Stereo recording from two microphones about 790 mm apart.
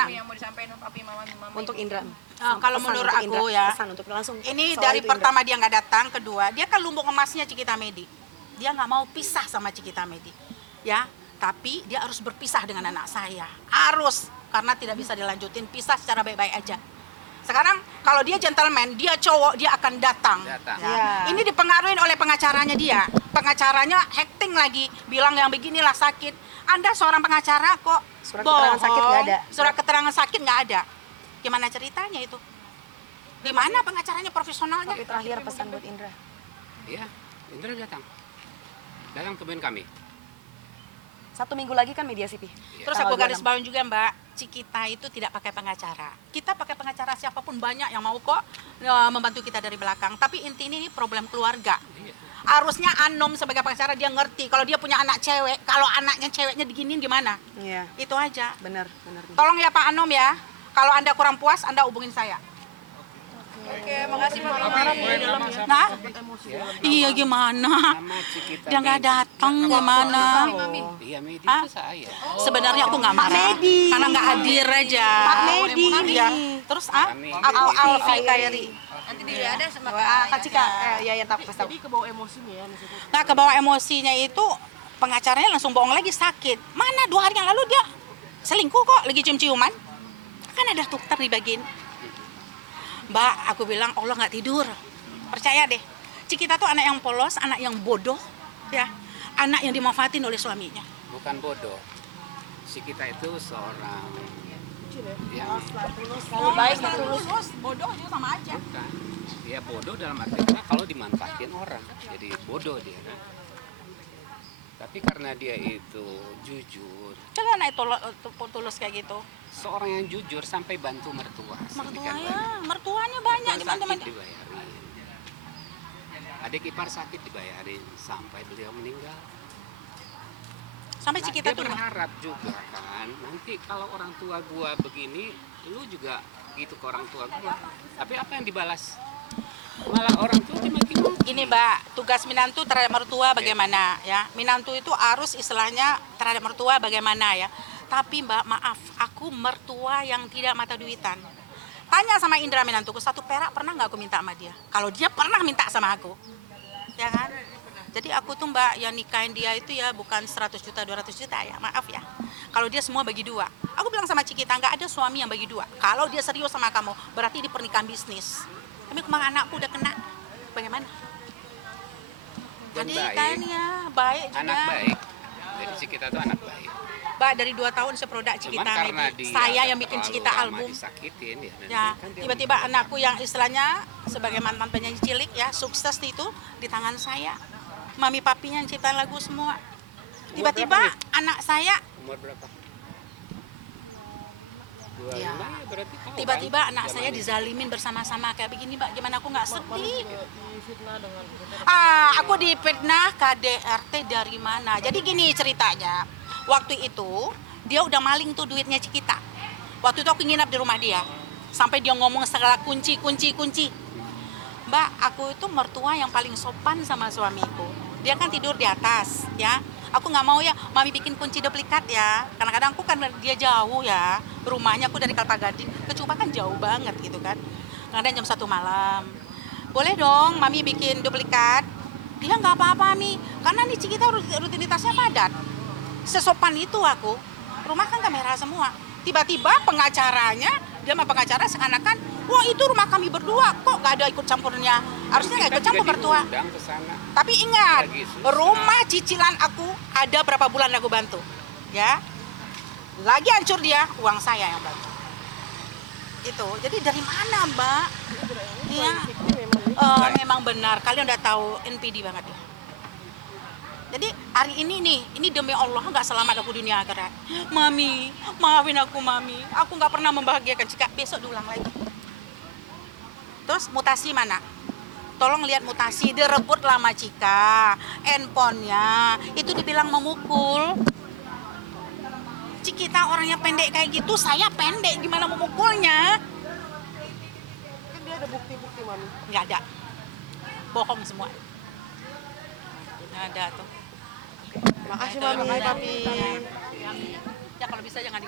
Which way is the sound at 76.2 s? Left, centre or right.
Right.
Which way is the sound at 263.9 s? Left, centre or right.
Right.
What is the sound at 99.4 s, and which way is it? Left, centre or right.
Speech, right.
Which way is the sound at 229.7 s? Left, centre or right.
Right.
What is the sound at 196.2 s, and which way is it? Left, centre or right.
A woman's voice, right.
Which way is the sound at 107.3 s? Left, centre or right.
Right.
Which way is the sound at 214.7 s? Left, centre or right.
Right.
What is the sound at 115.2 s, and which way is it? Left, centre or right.
Speech, right.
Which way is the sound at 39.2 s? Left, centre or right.
Right.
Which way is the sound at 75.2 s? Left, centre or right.
Right.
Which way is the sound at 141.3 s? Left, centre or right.
Right.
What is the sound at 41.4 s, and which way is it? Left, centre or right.
A woman's voice, right.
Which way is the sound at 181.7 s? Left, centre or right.
Right.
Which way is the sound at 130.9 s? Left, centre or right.
Right.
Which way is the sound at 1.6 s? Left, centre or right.
Right.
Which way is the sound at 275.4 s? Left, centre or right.
Right.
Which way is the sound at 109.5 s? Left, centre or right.
Centre.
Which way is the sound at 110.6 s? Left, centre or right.
Right.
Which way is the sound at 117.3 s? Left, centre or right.
Right.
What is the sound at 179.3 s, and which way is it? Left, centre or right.
Speech, right.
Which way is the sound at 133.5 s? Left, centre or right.
Right.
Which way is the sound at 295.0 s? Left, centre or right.
Right.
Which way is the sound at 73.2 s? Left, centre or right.
Right.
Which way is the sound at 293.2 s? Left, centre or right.
Right.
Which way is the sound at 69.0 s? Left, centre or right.
Right.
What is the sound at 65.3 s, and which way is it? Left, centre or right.
Speech, centre.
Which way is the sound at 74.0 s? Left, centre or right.
Right.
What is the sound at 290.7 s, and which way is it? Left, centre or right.
Speech, right.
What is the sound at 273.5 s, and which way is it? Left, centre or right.
A woman's voice, right.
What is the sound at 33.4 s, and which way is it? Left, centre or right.
A woman's voice, right.